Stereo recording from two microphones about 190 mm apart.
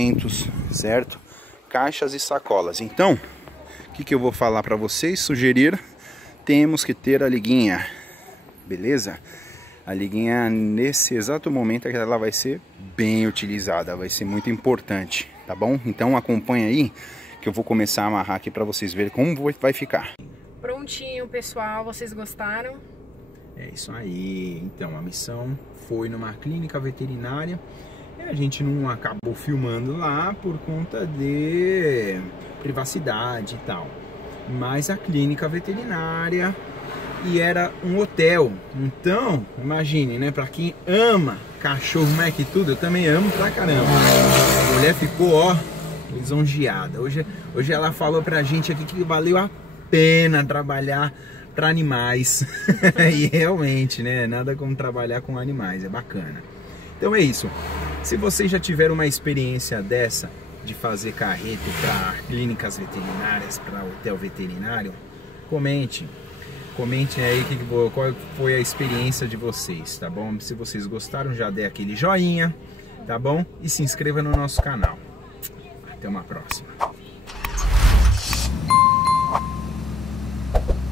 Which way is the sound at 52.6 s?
15° left (ahead or behind).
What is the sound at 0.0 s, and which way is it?
Speech, 5° left (ahead or behind).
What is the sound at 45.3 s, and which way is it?
Speech, 15° left (ahead or behind).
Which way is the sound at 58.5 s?
15° left (ahead or behind).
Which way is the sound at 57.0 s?
15° left (ahead or behind).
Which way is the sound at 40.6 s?
20° left (ahead or behind).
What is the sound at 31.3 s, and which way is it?
Speech, 20° left (ahead or behind).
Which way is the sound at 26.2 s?
20° left (ahead or behind).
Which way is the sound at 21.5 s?
10° right (ahead or behind).